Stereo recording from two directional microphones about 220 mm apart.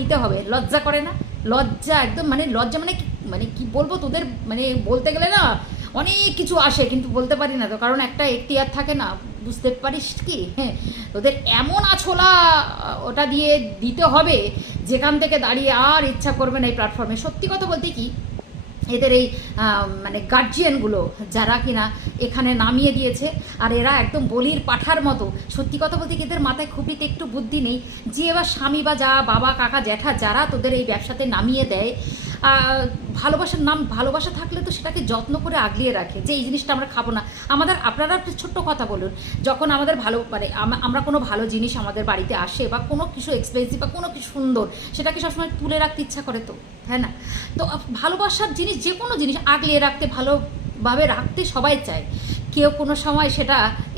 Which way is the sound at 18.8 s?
15° right (ahead or behind).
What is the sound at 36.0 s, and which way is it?
A woman's voice, 15° right (ahead or behind).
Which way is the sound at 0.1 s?
15° right (ahead or behind).